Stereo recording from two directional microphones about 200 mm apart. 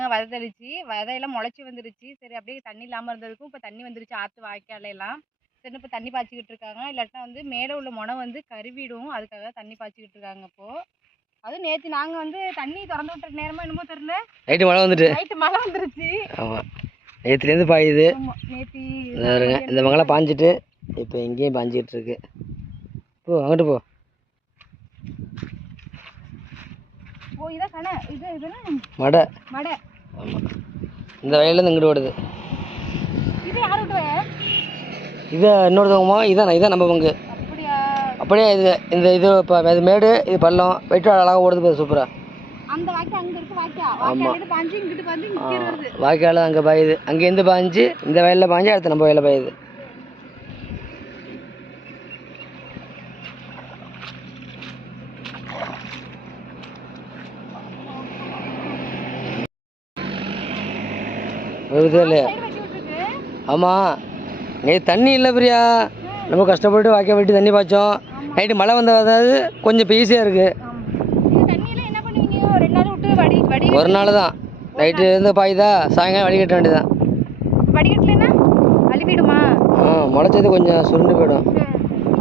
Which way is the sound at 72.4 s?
10° right (ahead or behind).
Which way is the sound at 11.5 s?
15° left (ahead or behind).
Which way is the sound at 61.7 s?
5° left (ahead or behind).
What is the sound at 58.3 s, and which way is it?
Vehicle, 45° left (ahead or behind).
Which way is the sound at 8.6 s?
10° left (ahead or behind).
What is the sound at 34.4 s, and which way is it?
Vehicle, 55° right (ahead or behind).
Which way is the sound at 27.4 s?
15° left (ahead or behind).